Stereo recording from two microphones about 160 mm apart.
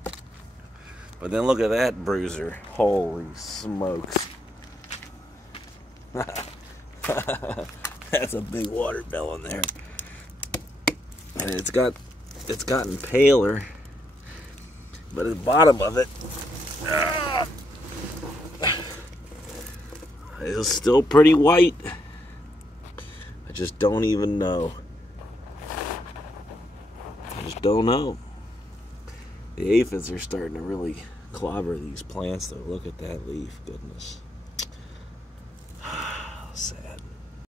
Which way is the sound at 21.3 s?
15° left (ahead or behind).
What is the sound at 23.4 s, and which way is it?
Speech, 20° left (ahead or behind).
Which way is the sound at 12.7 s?
20° left (ahead or behind).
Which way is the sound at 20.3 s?
Centre (ahead or behind).